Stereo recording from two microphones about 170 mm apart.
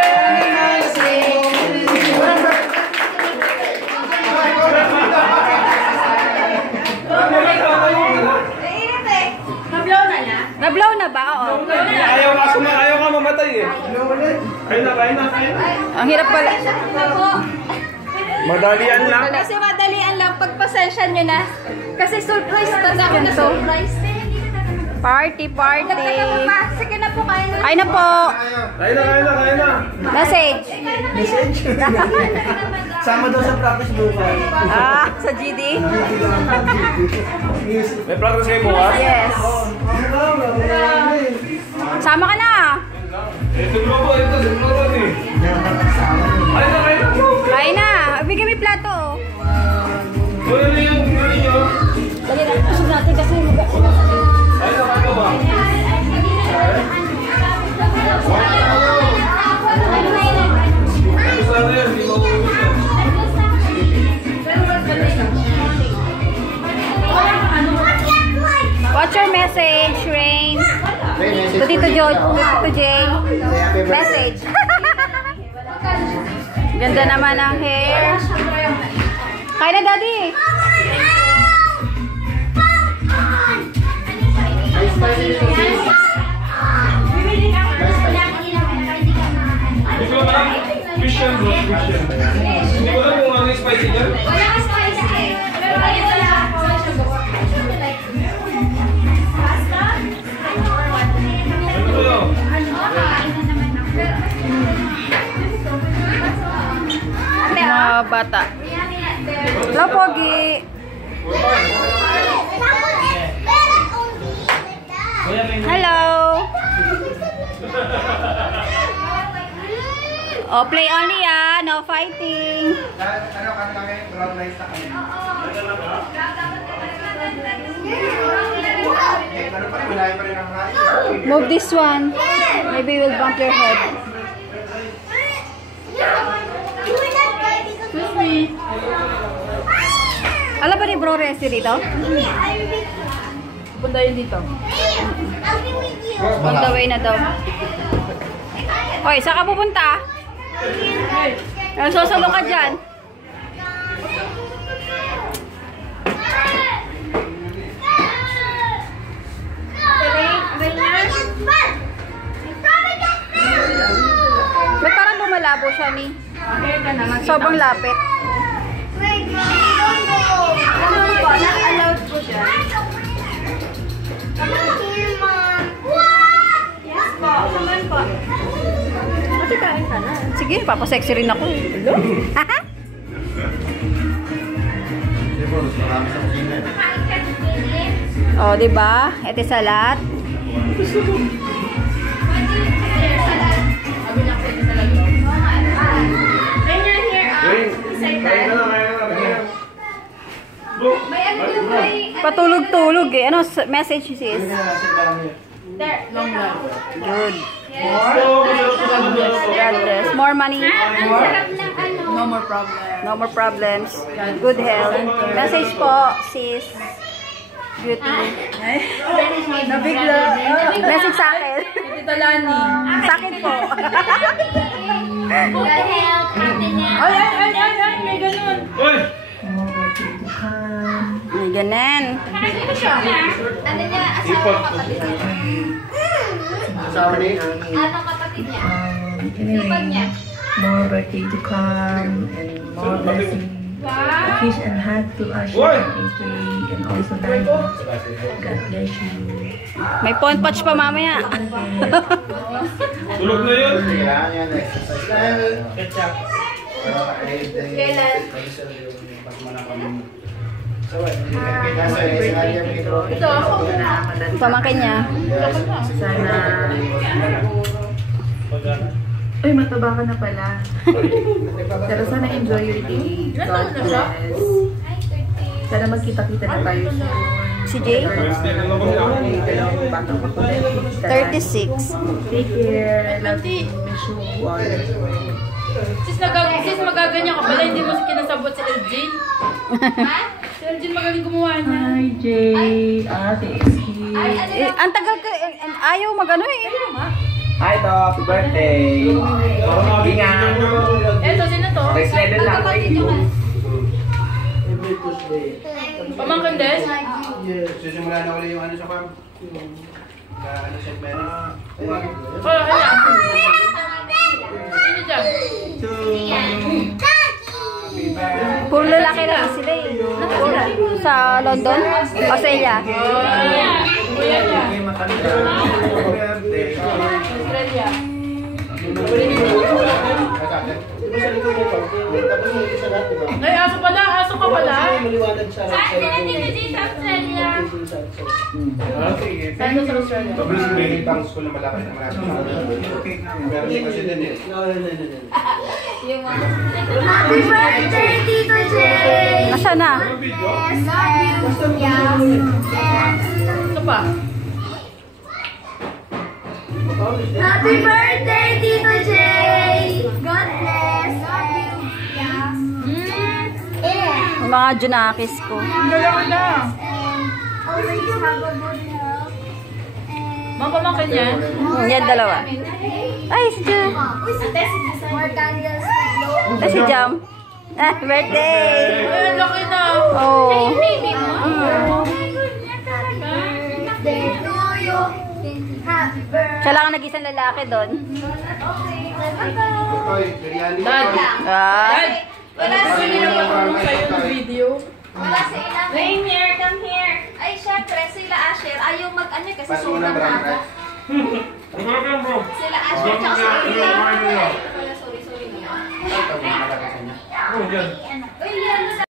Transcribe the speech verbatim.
Na-blow na ba? Oo. Ayaw ka suma, ayaw ka mamatay eh. Kain na, kain na, kain na. Ang hirap pala. Madalian lang. Kasi madalian lang. Pagpasensya nyo na. Kasi surprise. Tanda ko na surprise. Party, party. Sige na po, kain na. Kain na po. Kain na, kain na, kain na. Message. Message? Sama daw sa practice bukas. Ah, sa G D? May practice kayo bukas? Yes. Sama ka na. Ito grupo, ito grupo ni. Kain na, kain na. Kain na. Bigyan mo yung plato. Wala na yung gano'n nyo. Dali na, kusog natin kasi mga. Kain na, kain na ba? Sana yan, di ba uwi ka? What's your message, Rain? To Tito Joe, to Jay. Message. Ganda naman ang hair. Kain na, Daddy. Christian, Christian. Hindi ko lang kung ano yung spicy dyan. Wala ka spicy eh. Pero ayun na lang. Pasta? Ano yun? Ano? Kain na naman ako. Mga bata. Hello, Pogi. Hello. Oh, play only ah, no fighting. Ano kan kami brown rice na kami. Move this one. Maybe you'll bump your head. Alam ba ni Bro Resi dito? Punta yun dito. On the way na daw. Oy, saan ka pupunta? Susalo ka dyan. Ba't parang lumalabo siya ni? Sobrang lapit. Ano ba? Na-allowed po dyan. Yes po. Saman po. Kasi kain ka na. Sige, papasexy rin ako. Hello? Haha? O, diba? Ito salat. Patulog-tulog eh. Ano message sis? There. Long life. Good. God bless. More money. More. No more problems. No more problems. Good health. Message po, sis. Beauty. Ay? Nabigla. Message sa akin. Tita Lani. Sa akin po. Good health, happiness. Ay, ay, ay, ay, ay, may ganun. Uy! May ganun. Ano niya, asawa kapatid niya? Asawa niya? Ano kapatid niya? Sipag niya? More birthday to come and more blessings. Wow. Fish and hat to Asha and also Dani. God bless you. May phone patch pa mamaya. Tulog na yun. Kailan? Ito ako. Pamakin niya. Sana. Uy, mataba ka na pala. Pero sana enjoy your day. God bless. Sana magkita-kita na tayo soon. Si Jay? thirty-six. Take care. I love you. Wish you all. Sis, magaganyan ka pala. Hindi mo kinasabot si Elgin. Ha? Si Elgin magaling gumawa niya. Hi, Jay. Ate is here. Ang tagal ka. Ayaw magano eh. Hi, to. Happy birthday. Ingat. Eto, sino to? Next level lang. Thank you. Every Tuesday. Pamangkin din? Yes. Susimula na ulit yung ano sa farm. Ano set meron. Oh, ayan. Sino dyan? Puro lalaki lang sila eh. Sa London? Australia? Kuya niya. Australia. Ay, aso pala, aso ka pala. Saan sila dito sa Australia? Saan sa Australia? Sobrang may tanks ko na malakas na malakas. Pero hindi kasi din eh. Happy birthday, Tito Jay! Asa na? Yes, love you. Ito pa? Happy birthday, Tito Jay! God bless! Love you! Yeah. Mga junakis ko. Dalawa na! Always have a good health. Mapamakin yan? Yan, dalawa. Ay, si Jam! More candles. Ay, si Jam! Ah, birthday! Ay, laki na! Oo. Ay, baby mo? Oh my goodness! Birthday to you! Happy birthday! Siya lang ang nag-isang lalaki doon. Dad! Dad! Wala si Ila sa'yo ng video. Wala si Ila. Rain here, come here. Ay, syempre, sila Asher. Ayaw mag-ano kasi sobrang aga. Sila Asher, tsaka si Ila. Wala, sorry, sorry. Uy, yan.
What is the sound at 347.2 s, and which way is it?
Speech, centre (ahead or behind).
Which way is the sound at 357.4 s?
Centre (ahead or behind).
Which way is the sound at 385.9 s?
Centre (ahead or behind).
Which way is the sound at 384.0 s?
Centre (ahead or behind).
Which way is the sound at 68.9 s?
10° left (ahead or behind).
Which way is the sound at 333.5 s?
10° left (ahead or behind).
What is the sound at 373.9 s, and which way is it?
Speech, centre (ahead or behind).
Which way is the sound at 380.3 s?
15° left (ahead or behind).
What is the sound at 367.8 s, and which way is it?
Speech, centre (ahead or behind).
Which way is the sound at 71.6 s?
10° left (ahead or behind).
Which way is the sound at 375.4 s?
Centre (ahead or behind).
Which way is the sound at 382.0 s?
Centre (ahead or behind).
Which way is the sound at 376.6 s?
15° left (ahead or behind).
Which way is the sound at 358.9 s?
Centre (ahead or behind).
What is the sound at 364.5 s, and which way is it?
A woman's voice, 15° left (ahead or behind).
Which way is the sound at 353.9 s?
Centre (ahead or behind).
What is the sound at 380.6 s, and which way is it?
A child's voice, centre (ahead or behind).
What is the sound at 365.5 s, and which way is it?
Speech, 5° left (ahead or behind).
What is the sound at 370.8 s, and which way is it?
Speech, 10° left (ahead or behind).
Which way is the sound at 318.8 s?
15° left (ahead or behind).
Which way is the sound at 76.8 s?
5° left (ahead or behind).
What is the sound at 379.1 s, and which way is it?
Speech, 5° left (ahead or behind).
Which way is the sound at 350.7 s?
Centre (ahead or behind).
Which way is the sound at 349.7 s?
15° left (ahead or behind).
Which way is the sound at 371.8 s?
15° left (ahead or behind).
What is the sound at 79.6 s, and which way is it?
A woman's voice, 10° left (ahead or behind).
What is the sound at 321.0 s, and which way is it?
A woman's voice, 15° left (ahead or behind).